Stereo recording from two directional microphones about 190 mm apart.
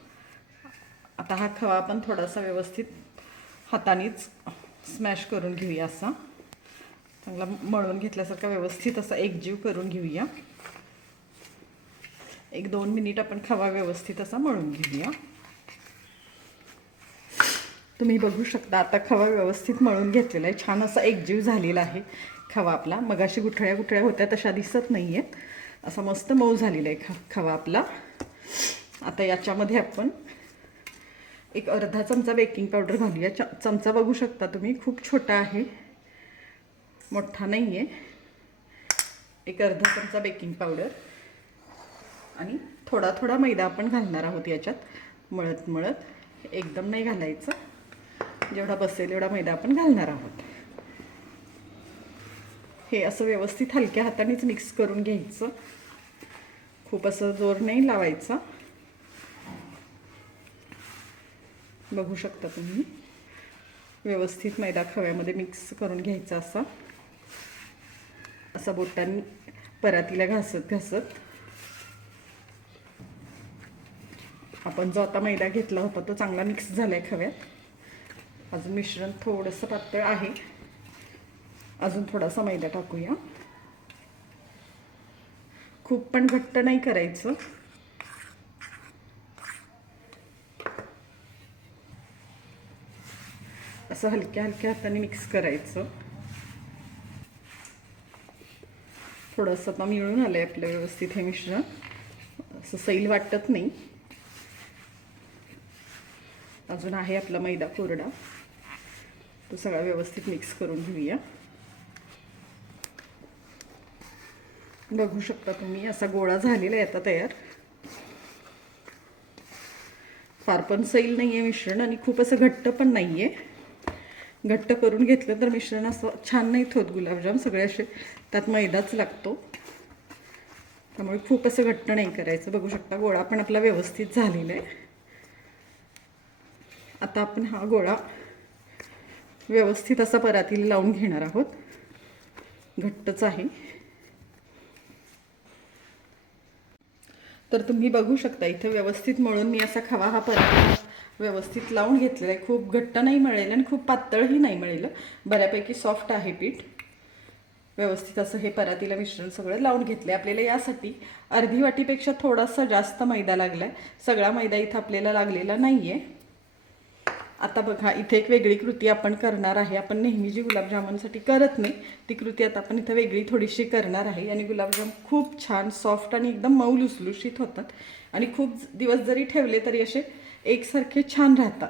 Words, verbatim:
आता हा खवा आपण थोडासा व्यवस्थित हातानेच स्मॅश करून घेऊया, असा चांगला मळून घेतल्यासारखा व्यवस्थित असा एकजीव करून घेऊया. एक दोन मिनिट आपण खवा व्यवस्थित असा मळून घेऊया. तुम्ही बघू शकता आता खवा व्यवस्थित मळून घेतलेला आहे, छान असा एकजीव झालेला आहे खवा आपला. मगाशी गुठळ्या गुठळ्या होत्या तशा दिसत नाही आहेत, असा मस्त मऊ झालेला आहे ख खवा आपला. आता याच्यामध्ये आपण एक अर्धा चमचा बेकिंग पावडर घालूया. च चमचा बघू शकता तुम्ही, खूप छोटा आहे, मोठा नाही आहे. एक अर्धा चमचा बेकिंग पावडर आणि थोडा थोडा मैदा आपण घालणार आहोत याच्यात, मळत मळत. एकदम नाही घालायचं, जेवढा बसेल एवढा मैदा आपण घालणार आहोत. हे असं व्यवस्थित हलक्या हातानेच मिक्स करून घ्यायचं, खूप असं जोर नाही लावायचा. बघू शकता तुम्ही, व्यवस्थित मैदा खव्यामध्ये मिक्स करून घ्यायचा. असा असा बोटांनी परातीला घासत घासत आपण जो आता मैदा घेतला होता तो चांगला मिक्स झाला आहे खव्यात. अजून मिश्रण थोडंसं पातळ आहे, अजून थोडासा मैदा टाकूया. खूप पण घट्ट नाही करायचं. असं हलक्या हलक्या हाताने मिक्स करायचं. थोडंसं आता मिळून आलं आहे आपलं व्यवस्थित हे मिश्रण, असं सैल वाटत नाही. अजून आहे आपला मैदा कोरडा, तो सगळा व्यवस्थित मिक्स करून घेऊया. बघू शकता तुम्ही, असा गोळा झालेला आहे आता तयार. फार पण सैल नाही आहे मिश्रण आणि खूप असं घट्ट पण नाही आहे. घट्ट करून घेतलं तर मिश्रण असं छान नाही होत गुलाबजाम, सगळे असे त्यात मैदाच लागतो, त्यामुळे खूप असं घट्ट नाही करायचं. बघू शकता गोळा पण आपला व्यवस्थित झालेला आहे. आता आपण हा गोळा व्यवस्थित असा परातीला लावून घेणार आहोत. घट्टच आहे. तर तुम्ही बघू शकता इथे व्यवस्थित मळून मी असा खवा हा परातीला व्यवस्थित लावून घेतलेला आहे. खूप घट्ट नाही मळलेलं आणि खूप पातळही नाही मळलेलं, बऱ्यापैकी सॉफ्ट आहे पीठ. व्यवस्थित असं हे परातीला मिश्रण सगळं लावून घेतलं आहे. आपल्याला यासाठी अर्धी वाटीपेक्षा थोडासा जास्त मैदा लागला आहे, सगळा मैदा इथं आपल्याला लागलेला नाही आहे. आता बघा इथे एक वेगळी कृती आपण करणार आहे. आपण नेहमी जी गुलाबजामुनसाठी करत नाही ती कृती आता आपण इथं वेगळी थोडीशी करणार आहे. आणि गुलाबजाम खूप छान सॉफ्ट आणि एकदम मऊ लुसलुशीत होतात आणि खूप दिवस जरी ठेवले तरी असे एकसारखे छान राहतात.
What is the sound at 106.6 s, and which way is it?
Speech, 45° right (ahead or behind).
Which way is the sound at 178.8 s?
25° right (ahead or behind).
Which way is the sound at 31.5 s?
50° right (ahead or behind).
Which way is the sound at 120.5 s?
45° right (ahead or behind).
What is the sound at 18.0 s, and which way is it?
A woman's voice, 45° right (ahead or behind).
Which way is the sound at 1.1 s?
40° right (ahead or behind).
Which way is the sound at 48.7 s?
45° right (ahead or behind).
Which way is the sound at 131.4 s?
45° right (ahead or behind).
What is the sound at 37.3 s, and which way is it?
Speech, 50° right (ahead or behind).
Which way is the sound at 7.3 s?
35° right (ahead or behind).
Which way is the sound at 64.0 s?
45° right (ahead or behind).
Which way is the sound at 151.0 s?
25° right (ahead or behind).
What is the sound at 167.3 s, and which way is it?
A woman's voice, 30° right (ahead or behind).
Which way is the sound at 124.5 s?
45° right (ahead or behind).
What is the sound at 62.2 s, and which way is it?
Speech, 30° right (ahead or behind).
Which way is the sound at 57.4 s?
35° right (ahead or behind).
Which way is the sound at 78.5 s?
45° right (ahead or behind).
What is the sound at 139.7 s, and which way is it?
Speech, 40° right (ahead or behind).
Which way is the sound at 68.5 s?
40° right (ahead or behind).